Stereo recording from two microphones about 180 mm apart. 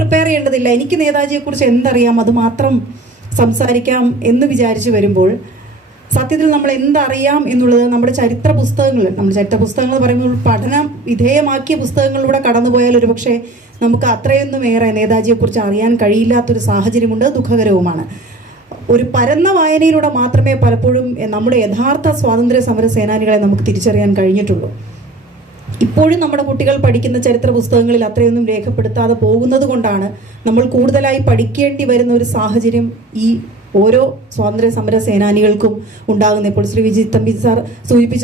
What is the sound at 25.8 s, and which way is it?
A woman's voice, 45° right (ahead or behind).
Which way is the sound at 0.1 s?
45° right (ahead or behind).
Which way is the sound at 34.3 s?
45° right (ahead or behind).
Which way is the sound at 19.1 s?
45° right (ahead or behind).